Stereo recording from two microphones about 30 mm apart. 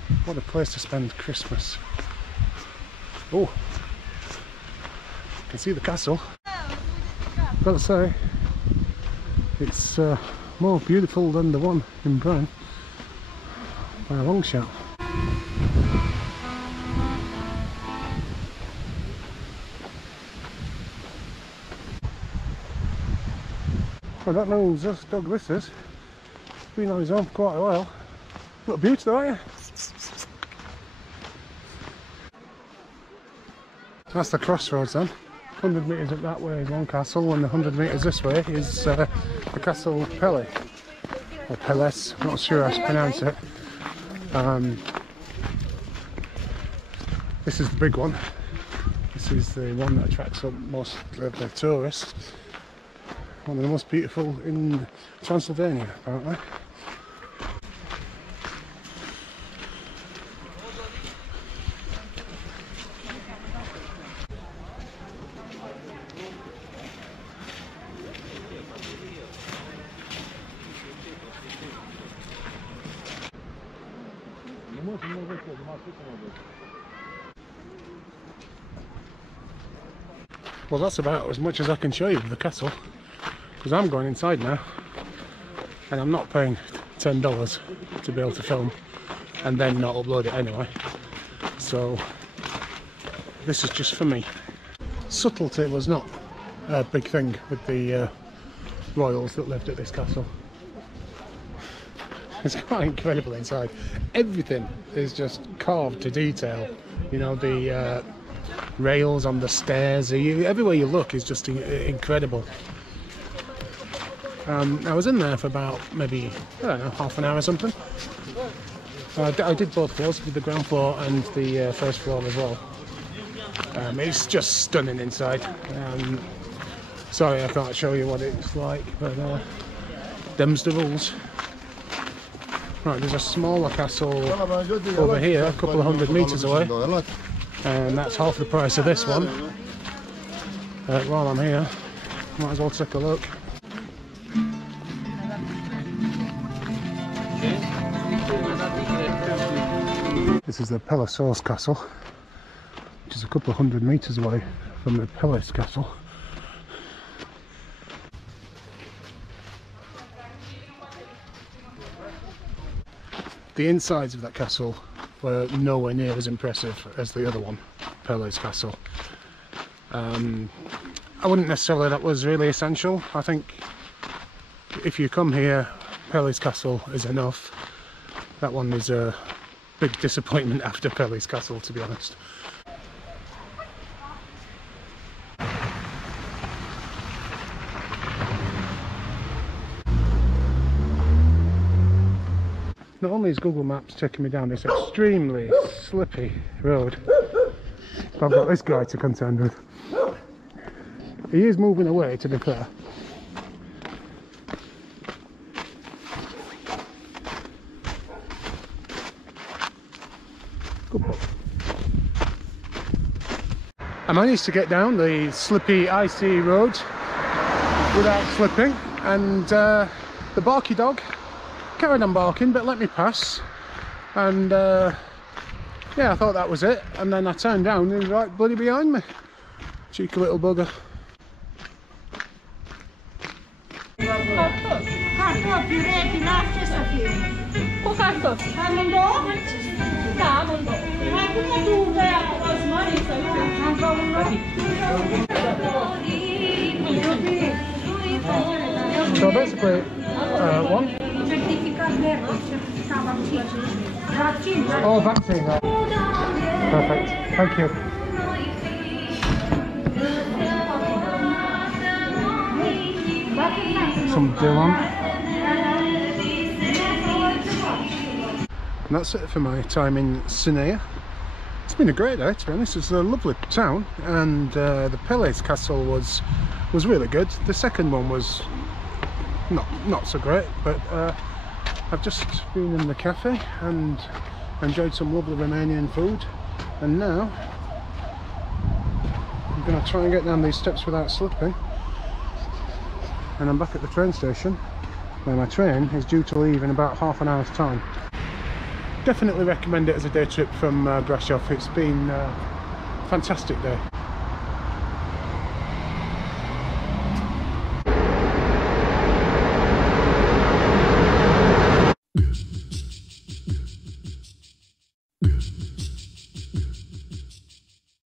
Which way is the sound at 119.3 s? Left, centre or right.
Right.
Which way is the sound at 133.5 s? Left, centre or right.
Right.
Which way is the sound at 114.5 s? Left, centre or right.
Right.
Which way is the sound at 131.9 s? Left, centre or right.
Right.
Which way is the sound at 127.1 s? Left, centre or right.
Right.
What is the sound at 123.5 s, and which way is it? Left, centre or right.
Speech, right.